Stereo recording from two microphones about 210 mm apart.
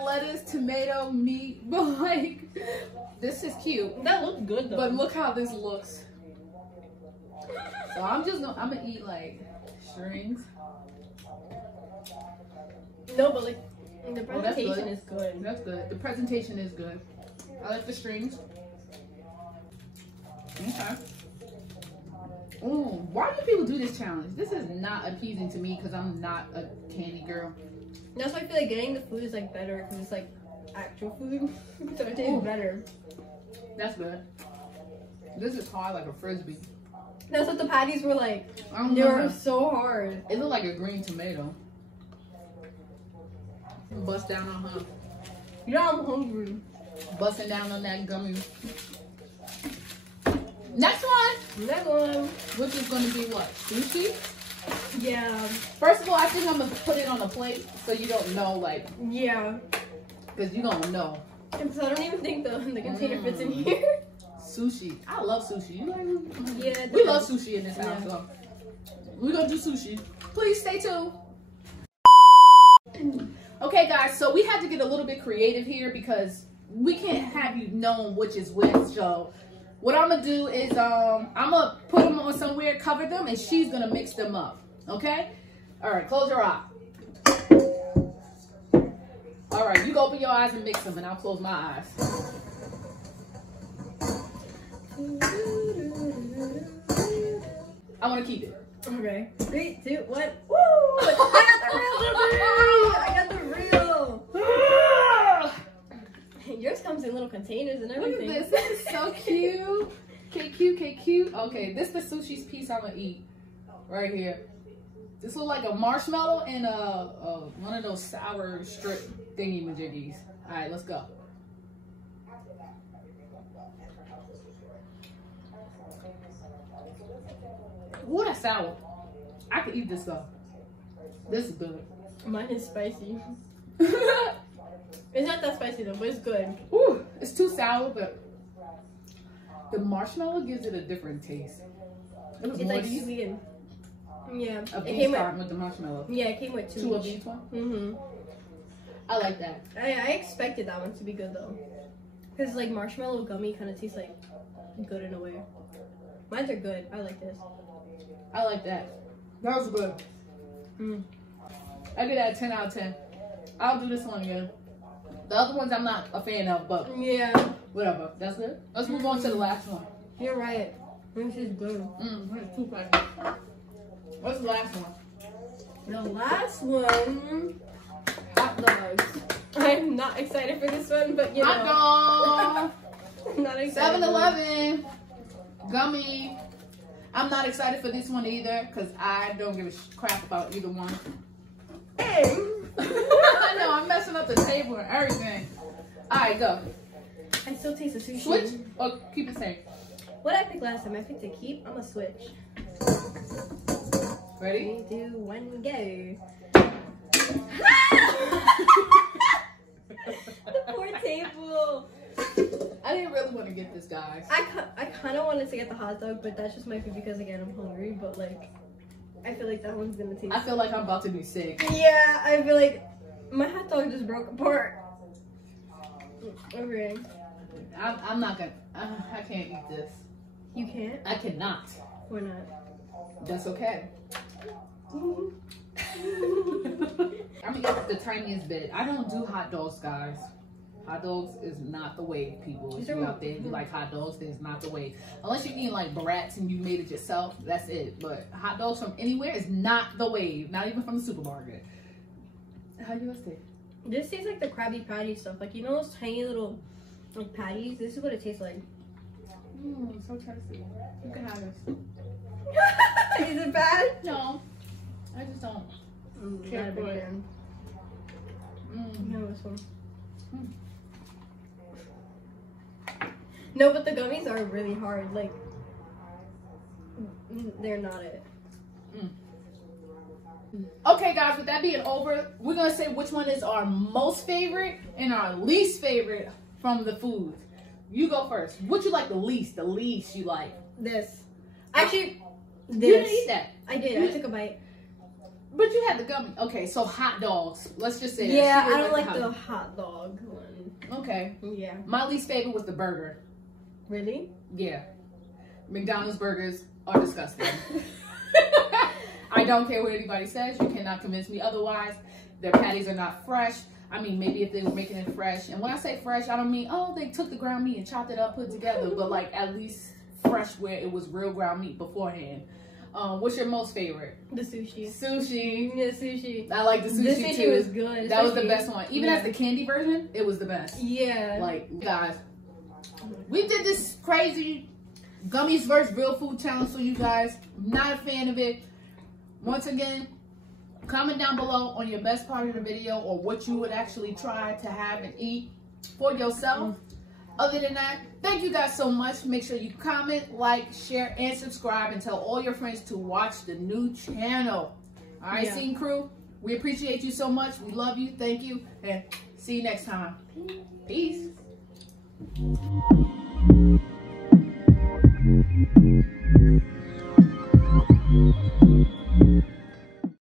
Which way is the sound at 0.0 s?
15° right (ahead or behind).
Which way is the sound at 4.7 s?
15° right (ahead or behind).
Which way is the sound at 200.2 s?
Centre (ahead or behind).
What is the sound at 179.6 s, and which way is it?
A woman's voice, centre (ahead or behind).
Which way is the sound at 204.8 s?
5° left (ahead or behind).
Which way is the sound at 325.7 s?
5° left (ahead or behind).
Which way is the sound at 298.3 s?
5° left (ahead or behind).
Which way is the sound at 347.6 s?
15° right (ahead or behind).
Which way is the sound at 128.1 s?
15° right (ahead or behind).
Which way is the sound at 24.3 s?
15° right (ahead or behind).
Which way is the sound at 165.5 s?
15° right (ahead or behind).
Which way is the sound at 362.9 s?
Centre (ahead or behind).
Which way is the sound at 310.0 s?
15° right (ahead or behind).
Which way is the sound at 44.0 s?
15° right (ahead or behind).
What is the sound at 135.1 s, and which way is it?
A woman's voice, centre (ahead or behind).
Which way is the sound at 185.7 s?
15° right (ahead or behind).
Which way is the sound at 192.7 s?
15° right (ahead or behind).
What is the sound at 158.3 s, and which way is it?
Speech, 15° right (ahead or behind).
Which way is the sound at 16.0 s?
15° right (ahead or behind).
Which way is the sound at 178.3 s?
10° right (ahead or behind).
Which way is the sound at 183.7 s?
15° right (ahead or behind).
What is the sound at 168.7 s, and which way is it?
Speech, 15° right (ahead or behind).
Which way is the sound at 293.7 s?
Centre (ahead or behind).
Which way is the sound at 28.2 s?
Centre (ahead or behind).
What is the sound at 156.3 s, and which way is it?
A woman's voice, 5° left (ahead or behind).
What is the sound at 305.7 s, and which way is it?
A woman's voice, 15° right (ahead or behind).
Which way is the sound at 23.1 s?
15° right (ahead or behind).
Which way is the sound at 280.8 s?
15° right (ahead or behind).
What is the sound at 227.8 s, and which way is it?
A woman's voice, 15° right (ahead or behind).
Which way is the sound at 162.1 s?
15° right (ahead or behind).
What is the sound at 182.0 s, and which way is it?
Speech, 15° right (ahead or behind).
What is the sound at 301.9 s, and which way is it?
A woman's voice, 15° right (ahead or behind).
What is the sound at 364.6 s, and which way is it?
Music, centre (ahead or behind).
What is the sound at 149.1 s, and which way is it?
Speech, 15° right (ahead or behind).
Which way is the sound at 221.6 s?
5° left (ahead or behind).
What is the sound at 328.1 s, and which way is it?
Speech, 15° right (ahead or behind).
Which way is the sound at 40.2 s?
15° right (ahead or behind).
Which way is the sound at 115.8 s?
15° right (ahead or behind).